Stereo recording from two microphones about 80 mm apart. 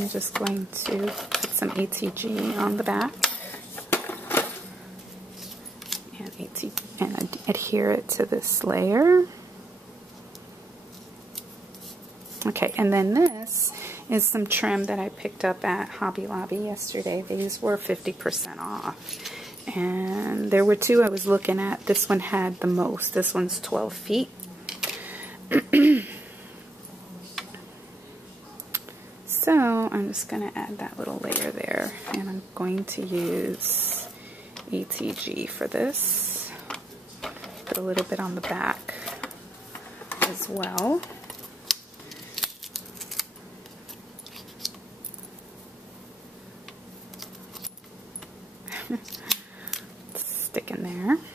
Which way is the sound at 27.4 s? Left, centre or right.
Centre.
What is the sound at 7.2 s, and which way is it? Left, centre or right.
Speech, right.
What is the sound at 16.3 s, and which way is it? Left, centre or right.
A woman's voice, right.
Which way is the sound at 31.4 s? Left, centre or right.
Centre.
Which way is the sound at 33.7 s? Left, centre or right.
Right.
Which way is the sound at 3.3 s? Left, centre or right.
Left.